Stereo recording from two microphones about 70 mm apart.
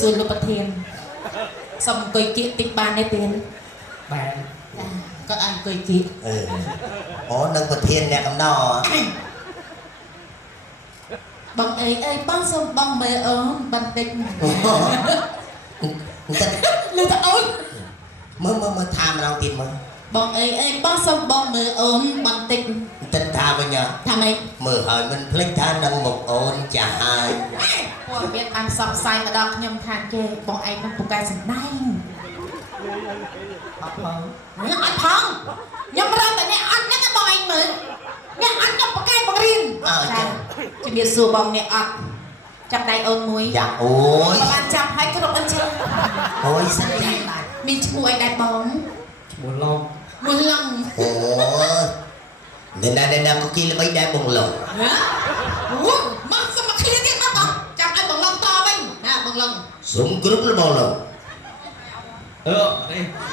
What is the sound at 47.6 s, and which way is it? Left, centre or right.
Speech, left.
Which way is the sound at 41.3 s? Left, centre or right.
Right.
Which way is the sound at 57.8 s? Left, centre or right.
Left.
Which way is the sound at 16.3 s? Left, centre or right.
Left.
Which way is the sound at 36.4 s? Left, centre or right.
Left.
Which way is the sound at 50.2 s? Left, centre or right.
Left.